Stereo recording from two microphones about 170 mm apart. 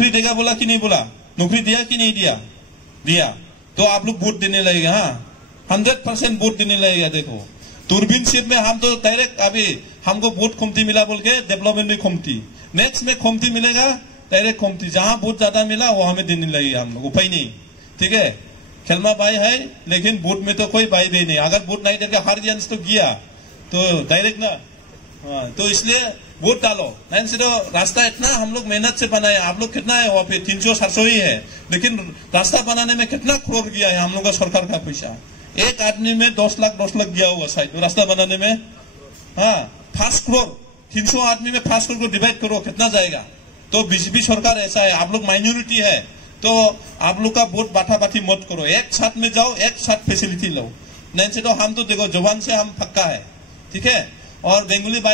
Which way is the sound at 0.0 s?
65° left (ahead or behind).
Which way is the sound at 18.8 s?
75° left (ahead or behind).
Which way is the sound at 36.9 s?
70° left (ahead or behind).